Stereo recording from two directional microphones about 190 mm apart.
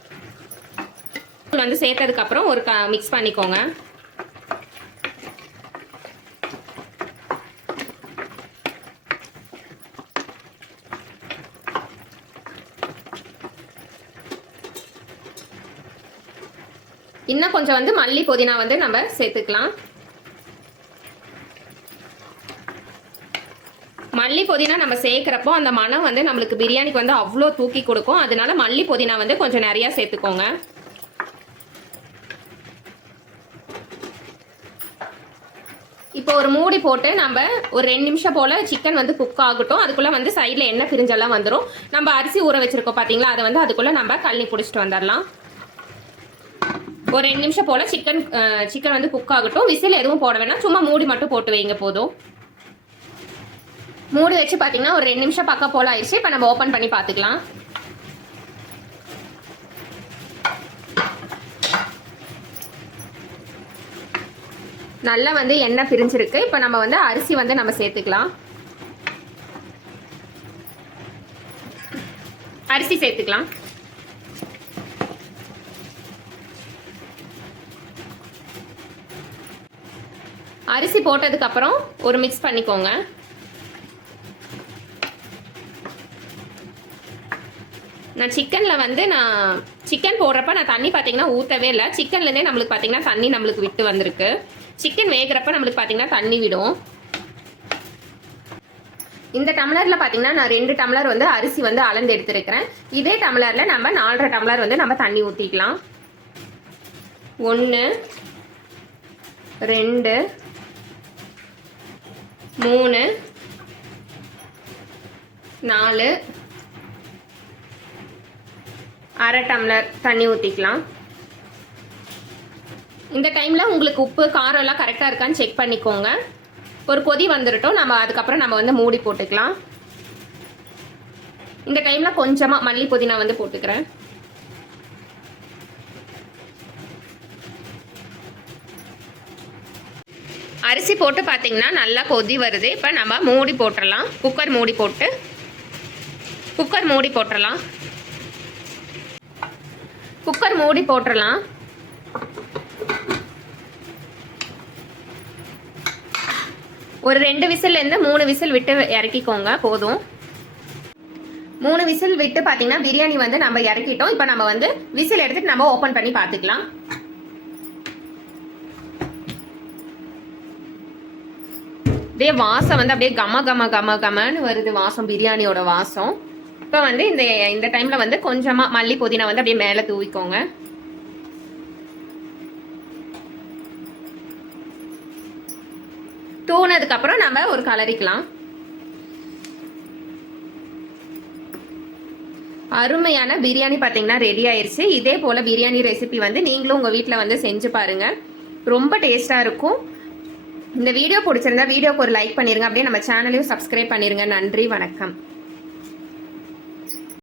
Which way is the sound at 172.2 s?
Centre (ahead or behind).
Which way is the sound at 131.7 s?
25° right (ahead or behind).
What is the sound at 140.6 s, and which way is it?
A woman's voice, 10° right (ahead or behind).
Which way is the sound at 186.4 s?
5° right (ahead or behind).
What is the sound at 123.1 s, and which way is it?
A woman's voice, 25° right (ahead or behind).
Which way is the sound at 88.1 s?
35° right (ahead or behind).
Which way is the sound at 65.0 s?
20° right (ahead or behind).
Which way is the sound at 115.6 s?
35° right (ahead or behind).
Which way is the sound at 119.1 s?
10° right (ahead or behind).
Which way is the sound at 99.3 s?
15° right (ahead or behind).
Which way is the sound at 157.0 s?
10° right (ahead or behind).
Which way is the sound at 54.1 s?
20° right (ahead or behind).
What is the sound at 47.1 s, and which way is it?
A woman's voice, 30° right (ahead or behind).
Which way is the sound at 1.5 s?
35° right (ahead or behind).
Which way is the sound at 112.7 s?
35° right (ahead or behind).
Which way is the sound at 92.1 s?
30° right (ahead or behind).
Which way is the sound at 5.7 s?
10° right (ahead or behind).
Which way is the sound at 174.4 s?
15° right (ahead or behind).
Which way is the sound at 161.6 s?
10° right (ahead or behind).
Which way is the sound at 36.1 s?
10° right (ahead or behind).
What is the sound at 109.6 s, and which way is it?
A woman's voice, 15° right (ahead or behind).